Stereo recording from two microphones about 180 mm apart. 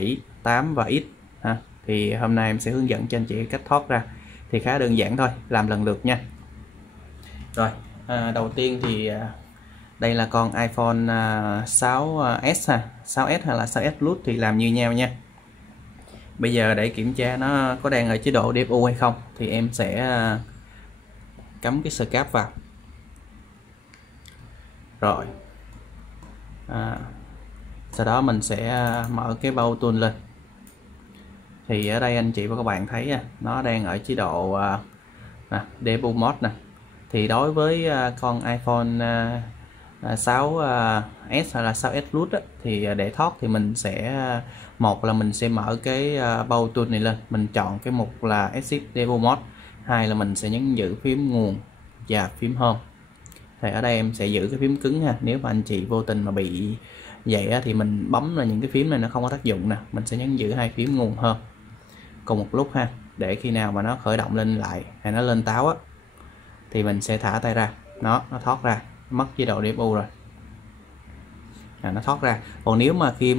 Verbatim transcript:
tám và x ha. Thì hôm nay em sẽ hướng dẫn cho anh chị cách thoát ra, thì khá đơn giản thôi, làm lần lượt nha. Rồi à, đầu tiên thì à, đây là con iPhone à, sáu S ha, sáu S hay là sáu S Plus thì làm như nhau nha. Bây giờ để kiểm tra nó có đang ở chế độ đê ép u hay không thì em sẽ à, cắm cái SCARF vào. Rồi à, sau đó mình sẽ mở cái bao tool lên. Thì ở đây anh chị và các bạn thấy nó đang ở chế độ à, đê ép u mode nè. Thì đối với à, con iPhone à, sáu S hay là sáu S Plus á, thì để thoát thì mình sẽ một là mình sẽ mở cái à, bao tool này lên, mình chọn cái mục là Exit đê ép u mode, hai là mình sẽ nhấn giữ phím nguồn và phím Home. Thì ở đây em sẽ giữ cái phím cứng ha, nếu mà anh chị vô tình mà bị vậy á, thì mình bấm là những cái phím này nó không có tác dụng nè, mình sẽ nhấn giữ hai phím nguồn Home cùng một lúc ha, để khi nào mà nó khởi động lên lại hay nó lên táo á thì mình sẽ thả tay ra, nó nó thoát ra, mất chế độ đê ép u rồi à, nó thoát ra. Còn nếu mà khi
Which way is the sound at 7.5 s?
20° left (ahead or behind).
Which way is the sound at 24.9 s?
15° left (ahead or behind).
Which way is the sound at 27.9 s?
20° left (ahead or behind).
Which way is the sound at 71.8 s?
20° left (ahead or behind).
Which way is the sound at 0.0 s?
10° left (ahead or behind).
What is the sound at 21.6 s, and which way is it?
Speech, 30° left (ahead or behind).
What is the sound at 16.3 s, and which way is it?
Speech, 5° left (ahead or behind).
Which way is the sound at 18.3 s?
15° left (ahead or behind).